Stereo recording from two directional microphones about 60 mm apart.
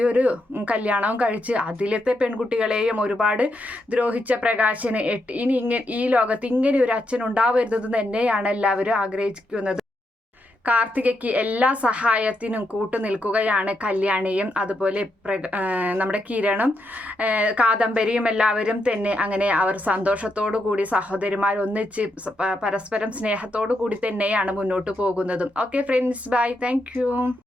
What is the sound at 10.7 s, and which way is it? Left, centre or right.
Speech, right.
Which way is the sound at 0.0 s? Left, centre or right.
Right.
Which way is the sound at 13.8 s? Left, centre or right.
Right.